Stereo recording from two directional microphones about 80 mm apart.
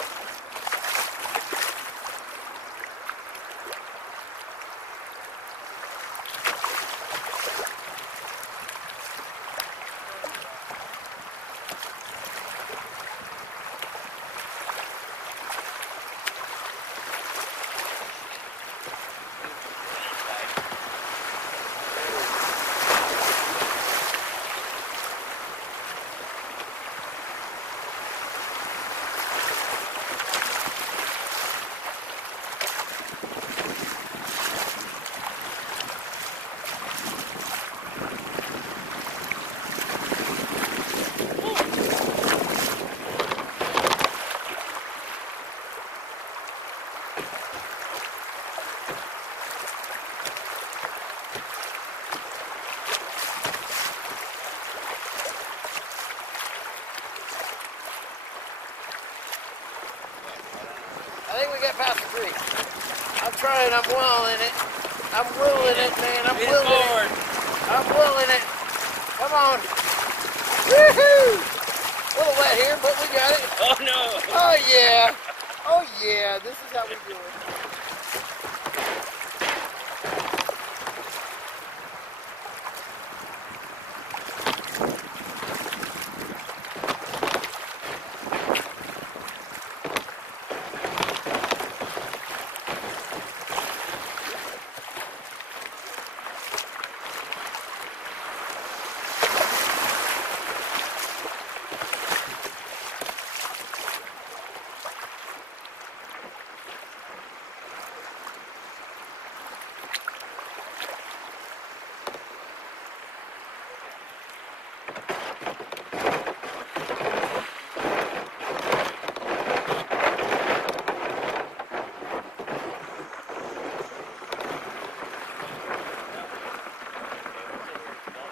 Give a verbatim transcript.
Get past the creek. I'm trying, I'm willing it. I'm willing it, man. I'm willing it. I'm willing it. Come on. Woohoo! A little wet here, but we got it. Oh no. Oh yeah. Oh yeah. This is how we do it.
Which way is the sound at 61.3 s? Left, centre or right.
Left.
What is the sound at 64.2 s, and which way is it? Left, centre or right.
Boat, centre.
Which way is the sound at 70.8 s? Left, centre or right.
Left.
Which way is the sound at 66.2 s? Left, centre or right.
Centre.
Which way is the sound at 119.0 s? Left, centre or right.
Centre.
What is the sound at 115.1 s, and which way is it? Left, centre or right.
Vehicle, centre.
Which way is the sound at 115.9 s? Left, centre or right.
Centre.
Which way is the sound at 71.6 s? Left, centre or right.
Left.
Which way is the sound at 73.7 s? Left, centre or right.
Centre.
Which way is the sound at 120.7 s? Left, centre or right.
Centre.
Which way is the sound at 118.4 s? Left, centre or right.
Centre.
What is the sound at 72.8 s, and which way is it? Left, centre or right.
Speech, left.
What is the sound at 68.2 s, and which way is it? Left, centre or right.
Speech, left.